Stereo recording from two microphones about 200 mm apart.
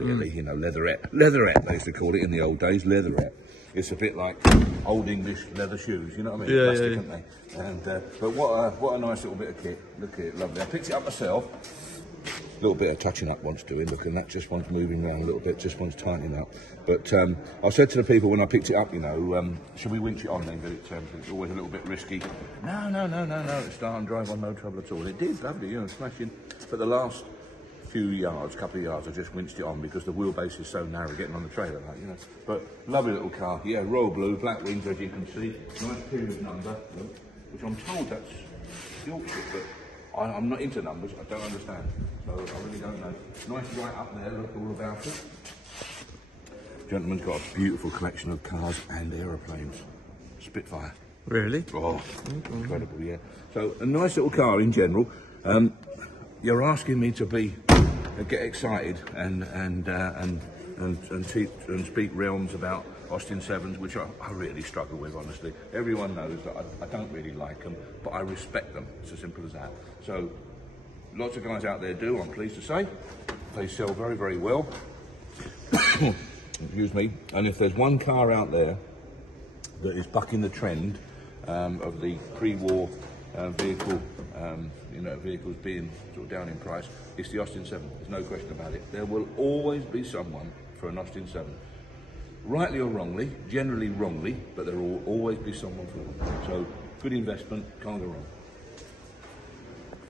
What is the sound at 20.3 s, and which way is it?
A man's voice, 5° right (ahead or behind).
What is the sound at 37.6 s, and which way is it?
A man's voice, centre (ahead or behind).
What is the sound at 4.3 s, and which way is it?
A man's voice, centre (ahead or behind).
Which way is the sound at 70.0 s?
Centre (ahead or behind).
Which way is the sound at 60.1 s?
Centre (ahead or behind).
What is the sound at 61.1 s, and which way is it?
Speech, 5° left (ahead or behind).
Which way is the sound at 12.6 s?
45° right (ahead or behind).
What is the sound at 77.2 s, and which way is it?
A man's voice, 30° left (ahead or behind).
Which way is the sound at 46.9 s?
Centre (ahead or behind).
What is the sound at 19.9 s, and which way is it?
A man's voice, 5° right (ahead or behind).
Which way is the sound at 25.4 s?
10° right (ahead or behind).